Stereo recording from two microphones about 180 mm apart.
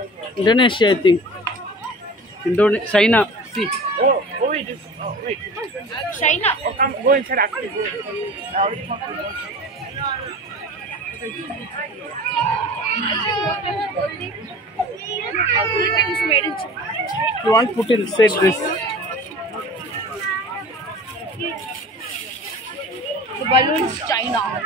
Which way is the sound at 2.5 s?
10° left (ahead or behind).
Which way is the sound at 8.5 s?
40° right (ahead or behind).